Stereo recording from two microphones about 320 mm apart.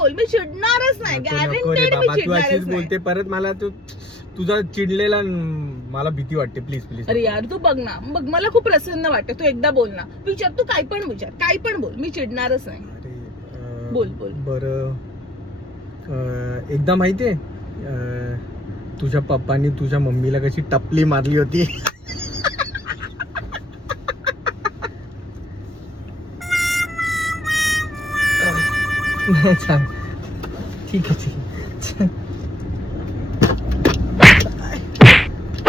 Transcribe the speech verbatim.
मी चिडणारच नाही, गॅरंटेड मी चिडणारच बोलते परत मला तू तुझा चिडलेला मला भीती वाटते. Please please. अरे यार तू बघ ना, बघ मला खूप प्रसन्न वाटतं. तू एकदा बोल ना, विचार, तू काय पण विचार, काय पण बोल, मी चिडणारच नाही. बोल बोल. बरं एकदा माहितीये तुझ्या पप्पानी तुझ्या मम्मीला कशी टपली मारली होती? ठीक आहे ठीक आहे.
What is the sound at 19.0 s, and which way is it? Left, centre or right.
Speech, centre.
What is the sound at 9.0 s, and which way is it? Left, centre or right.
Speech, centre.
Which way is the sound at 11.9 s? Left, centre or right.
Centre.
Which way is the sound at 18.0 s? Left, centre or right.
Right.